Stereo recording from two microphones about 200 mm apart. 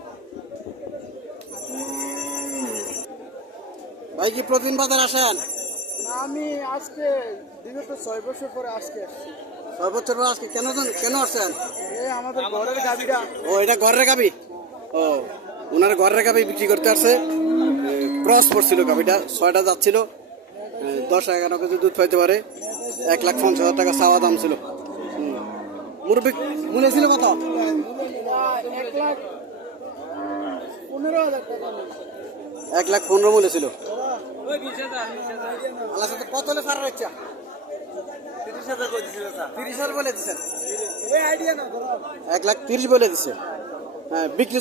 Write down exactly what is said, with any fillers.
ভাই কি প্রতিদিন বাজার আসেন? আমি আজকে বিগত ছয় বছর পরে আজকে আসছি। ছয় বছর পরে আজকে কেন কেন আসছেন? এই আমাদের ঘরের গাবিটা। ও এটা ঘরের গাবি? ও ওনার ঘরের গাবি বিক্রি করতে আসছে। ক্রস পড়ছিল গাবিটা, ছয়টা যাচ্ছিল, দশ এগারো কেজি দুধ পাইতে পারে। এক লাখ পঞ্চাশ হাজার টাকা চাওয়া দাম ছিল। মুরব্বি মূল্য ছিল কত? এক লাখ পনেরো মূল্য ছিল। কত হলে সারা ইচ্ছা? তিরিশ হাজার বলে দিচ্ছেন, এক লাখ তিরিশ বলে দিচ্ছে। হ্যাঁ বিক্রি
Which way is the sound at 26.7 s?
60° right (ahead or behind).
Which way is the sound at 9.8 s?
20° right (ahead or behind).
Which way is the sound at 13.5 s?
35° right (ahead or behind).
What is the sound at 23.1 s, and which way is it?
Speech, 45° right (ahead or behind).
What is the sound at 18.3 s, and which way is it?
Speech, 50° right (ahead or behind).